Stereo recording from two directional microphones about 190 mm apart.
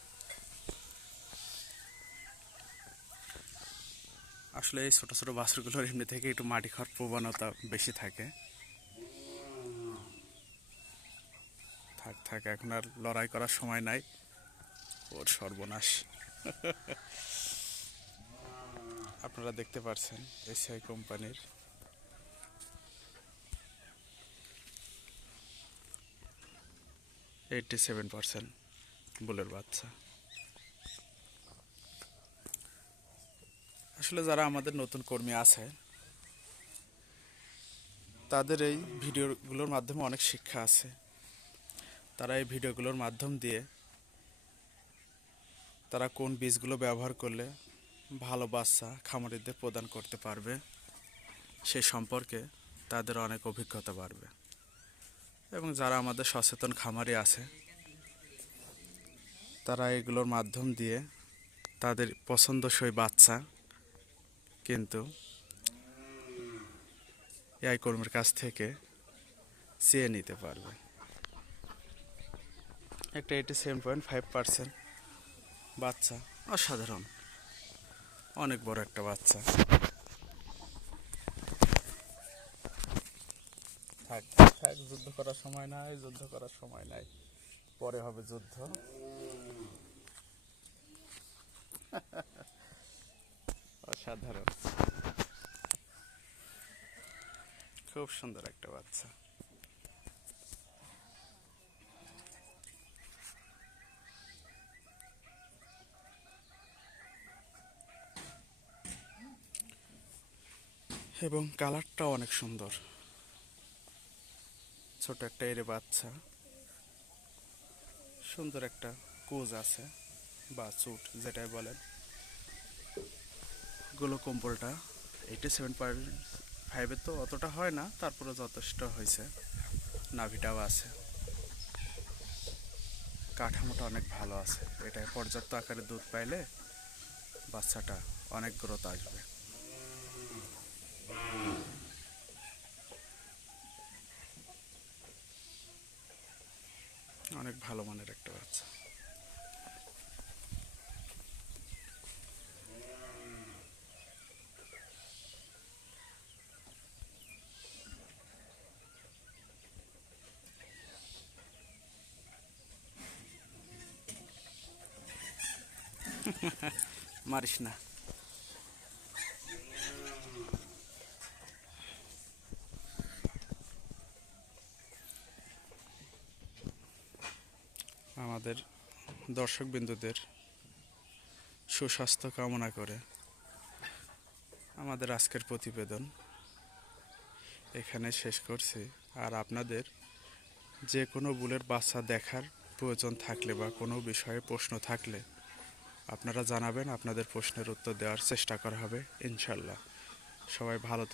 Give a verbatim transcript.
আসলে এই ছোটো ছোটো বাছুরগুলোর এমনি থেকে একটু মাটি খাওয়ার প্রবণতা বেশি থাকে। থাক থাক এখন আর লড়াই করার সময় নাই, ওর সর্বনাশ। আপনারা দেখতে পাচ্ছেন এসআই কোম্পানির এইটটি সেভেন পার্সেন্ট বুলের বাচ্চা। আসলে যারা আমাদের নতুন কর্মী আছে তাদের এই ভিডিওগুলোর মাধ্যমে অনেক শিক্ষা আছে। তারা এই ভিডিওগুলোর মাধ্যম দিয়ে তারা কোন বীজগুলো ব্যবহার করলে ভালো বাচ্চা খামারিদের প্রদান করতে পারবে সে সম্পর্কে তাদের অনেক অভিজ্ঞতা বাড়বে। এবং যারা আমাদের সচেতন খামারি আছে তারা এগুলোর মাধ্যম দিয়ে তাদের পছন্দসই বাচ্চা কিন্তু এআই কর্মীর কাছ থেকে চেয়ে নিতে পারবে। একটা eighty seven point five percent বাচ্চা, অসাধারণ, অনেক বড় একটা বাচ্চা। থাক থাক থাক, যুদ্ধ করার সময় নাই, যুদ্ধ করার সময় নাই, পরে হবে যুদ্ধ। অসাধারণ, খুব সুন্দর একটা বাচ্চা। এবং কালারটাও অনেক সুন্দর। ছোট একটা এরে বাচ্চা, সুন্দর একটা কোজ আছে বা চুট যেটাই বলেন। গোলো কম্বলটা এইটি সেভেন পয়েন্ট ফাইভের তো অতটা হয় না, তারপরে যথেষ্ট হয়েছে। নাভিটাও আছে, কাঠামোটা অনেক ভালো আছে। এটা পর্যাপ্ত আকারে দুধ পাইলে বাচ্চাটা অনেক গ্রোথ আসবে। অনেক ভালো মানের একটা বাচ্চা। মারিস না। আমাদের দর্শক বিন্দুদের সুস্বাস্থ্য কামনা করে আমাদের আজকের প্রতিবেদন এখানে শেষ করছি। আর আপনাদের যে কোনো বুলের বাচ্চা দেখার প্রয়োজন থাকলে বা কোনো বিষয়ে প্রশ্ন থাকলে আপনারা জানাবেন, আপনাদের প্রশ্নের উত্তর দেওয়ার চেষ্টা করা হবে ইনশাল্লাহ। সবাই ভালো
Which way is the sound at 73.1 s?
5° right (ahead or behind).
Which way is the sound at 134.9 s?
5° right (ahead or behind).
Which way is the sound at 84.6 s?
20° right (ahead or behind).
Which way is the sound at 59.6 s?
20° right (ahead or behind).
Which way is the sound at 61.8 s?
5° right (ahead or behind).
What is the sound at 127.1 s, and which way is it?
Speech, 15° left (ahead or behind).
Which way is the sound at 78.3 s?
5° right (ahead or behind).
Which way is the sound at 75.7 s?
Centre (ahead or behind).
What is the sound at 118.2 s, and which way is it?
Speech, 5° right (ahead or behind).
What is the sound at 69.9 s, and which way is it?
Speech, 5° right (ahead or behind).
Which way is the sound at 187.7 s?
5° right (ahead or behind).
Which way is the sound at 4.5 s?
10° right (ahead or behind).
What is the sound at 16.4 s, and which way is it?
Speech, 20° right (ahead or behind).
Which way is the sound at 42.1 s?
Centre (ahead or behind).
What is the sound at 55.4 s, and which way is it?
Speech, centre (ahead or behind).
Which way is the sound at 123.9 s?
5° left (ahead or behind).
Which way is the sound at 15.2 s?
10° right (ahead or behind).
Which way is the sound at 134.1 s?
5° right (ahead or behind).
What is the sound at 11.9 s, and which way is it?
Speech, 15° right (ahead or behind).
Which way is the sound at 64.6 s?
5° right (ahead or behind).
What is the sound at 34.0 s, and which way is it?
Speech, 10° right (ahead or behind).